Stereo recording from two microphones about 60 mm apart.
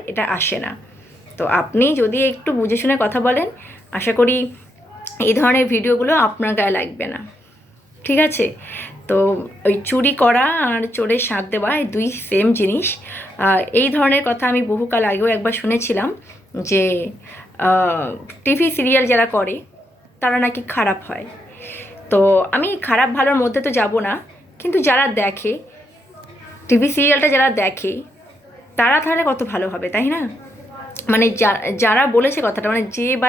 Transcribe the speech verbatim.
এটা আসে না। তো আপনি যদি একটু বুঝে শুনে কথা বলেন, আশা করি এই ধরনের ভিডিওগুলো আপনার গায়ে লাগবে না, ঠিক আছে? তো ওই চুরি করা আর চোরের সাথ দেওয়া এই দুই সেম জিনিস। এই ধরনের কথা আমি বহুকাল আগেও একবার শুনেছিলাম যে টিভি সিরিয়াল যারা করে তারা নাকি খারাপ হয়। তো আমি খারাপ ভালোর মধ্যে তো যাব না, কিন্তু যারা দেখে টিভি সিরিয়ালটা যারা দেখে তারা তাহলে কত ভালো হবে, তাই না? মানে যারা বলেছে কথাটা, মানে যে বা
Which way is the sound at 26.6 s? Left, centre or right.
Left.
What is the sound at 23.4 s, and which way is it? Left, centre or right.
A woman's voice, left.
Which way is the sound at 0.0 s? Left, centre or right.
Left.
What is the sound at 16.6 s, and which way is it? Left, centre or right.
Speech, left.